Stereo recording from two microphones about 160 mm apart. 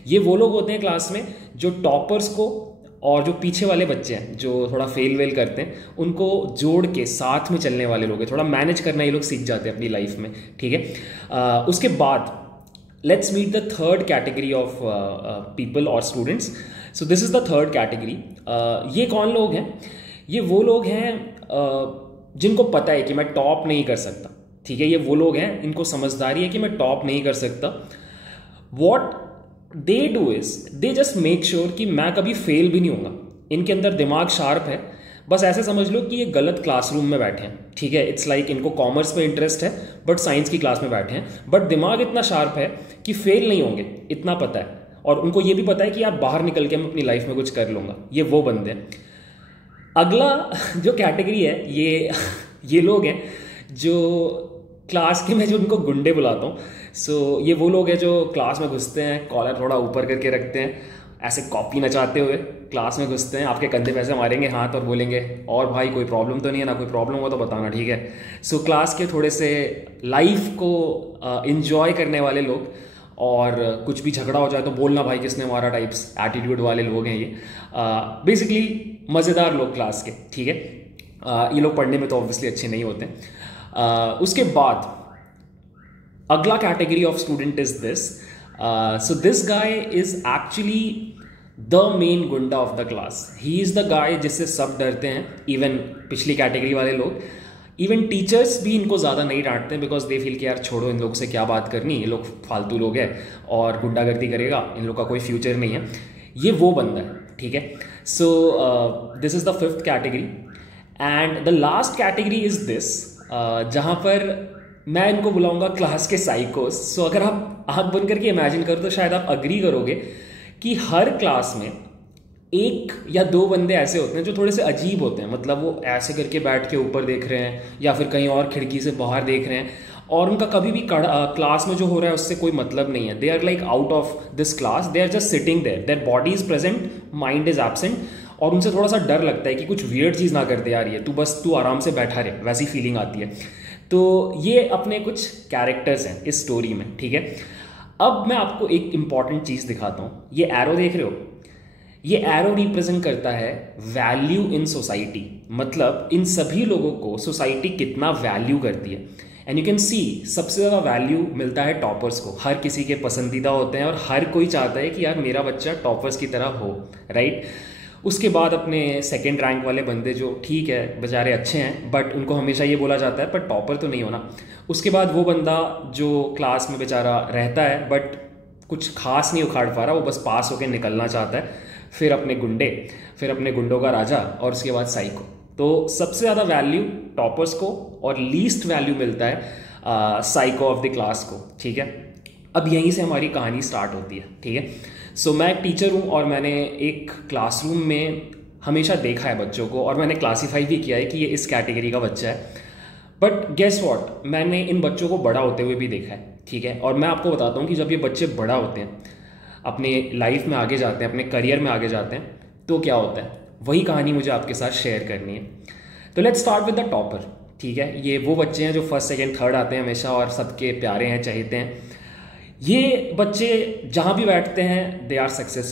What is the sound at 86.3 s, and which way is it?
A man's voice, 15° left (ahead or behind).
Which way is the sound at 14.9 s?
15° left (ahead or behind).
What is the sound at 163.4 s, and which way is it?
A man's voice, 15° left (ahead or behind).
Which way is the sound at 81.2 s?
15° left (ahead or behind).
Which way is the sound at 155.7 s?
15° left (ahead or behind).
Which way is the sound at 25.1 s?
15° left (ahead or behind).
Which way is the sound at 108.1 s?
15° left (ahead or behind).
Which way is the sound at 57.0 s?
15° left (ahead or behind).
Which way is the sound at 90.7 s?
20° right (ahead or behind).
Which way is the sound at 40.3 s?
15° left (ahead or behind).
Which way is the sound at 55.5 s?
20° left (ahead or behind).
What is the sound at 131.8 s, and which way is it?
Speech, 15° left (ahead or behind).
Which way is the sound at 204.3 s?
15° left (ahead or behind).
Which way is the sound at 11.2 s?
15° left (ahead or behind).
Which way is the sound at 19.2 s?
15° left (ahead or behind).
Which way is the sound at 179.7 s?
15° left (ahead or behind).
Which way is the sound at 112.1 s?
20° right (ahead or behind).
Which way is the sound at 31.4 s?
20° left (ahead or behind).